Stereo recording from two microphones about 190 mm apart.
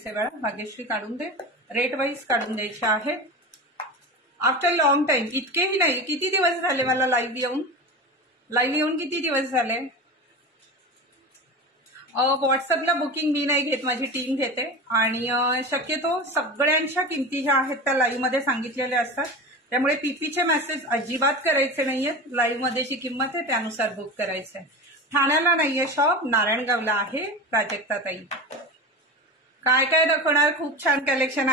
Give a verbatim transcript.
वेळा भाग्यश्री काढून दे, rate wise काढून द्यायचे आहेत. आफ्टर लॉंग टाइम, इतकेही नाही, किती दिवस झाले मला लाईव्ह येऊन लाईव्ह येऊन किती दिवस झाले. व्हॉट्सअपला बुकिंग मी नाही घेत, माझी टीम घेते आणि शक्यतो सगळ्यांच्या किमती ज्या आहेत त्या लाईव्ह मध्ये सांगितलेल्या असतात. त्यामुळे पीपीचे मेसेज अजिबात करायचे नाहीयेत. लाईव्ह मध्ये जी किंमत आहे त्यानुसार बुक करायचं आहे. ठाण्याला नाहीये शॉप, नारायणगावला आहे. प्राजक्ता ताई काय काय दाखवणार, खूप छान कलेक्शन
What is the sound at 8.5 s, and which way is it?
A woman's voice, 15° right (ahead or behind).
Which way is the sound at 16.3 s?
15° right (ahead or behind).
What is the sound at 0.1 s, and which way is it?
A woman's voice, 15° right (ahead or behind).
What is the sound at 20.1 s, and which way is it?
A woman's voice, 10° right (ahead or behind).